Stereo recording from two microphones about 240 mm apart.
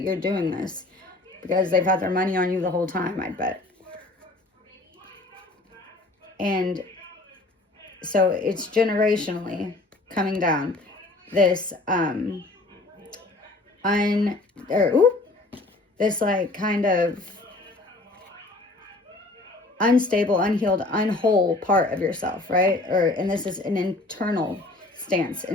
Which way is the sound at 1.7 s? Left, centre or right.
Right.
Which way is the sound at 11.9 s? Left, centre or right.
Right.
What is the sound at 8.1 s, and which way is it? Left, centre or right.
Speech, right.